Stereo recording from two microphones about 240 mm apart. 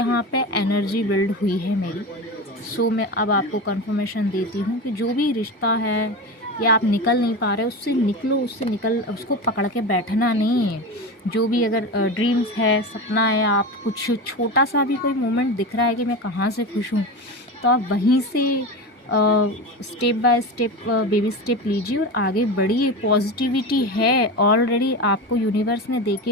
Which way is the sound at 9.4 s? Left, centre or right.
Left.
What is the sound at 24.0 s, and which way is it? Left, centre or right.
Speech, left.